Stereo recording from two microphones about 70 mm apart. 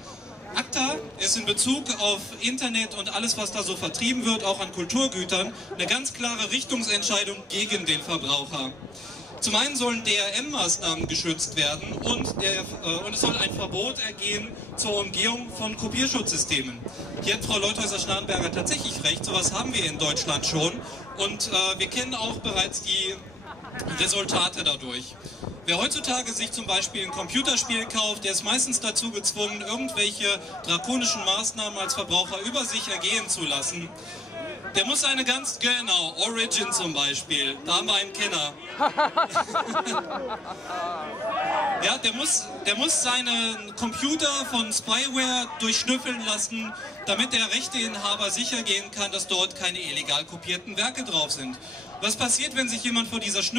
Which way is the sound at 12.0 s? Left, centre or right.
Centre.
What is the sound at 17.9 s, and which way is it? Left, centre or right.
A man's voice, centre.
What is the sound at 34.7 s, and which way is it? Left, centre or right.
A man's voice, centre.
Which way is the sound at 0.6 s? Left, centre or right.
Centre.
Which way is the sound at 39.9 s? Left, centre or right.
Centre.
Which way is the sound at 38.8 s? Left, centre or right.
Centre.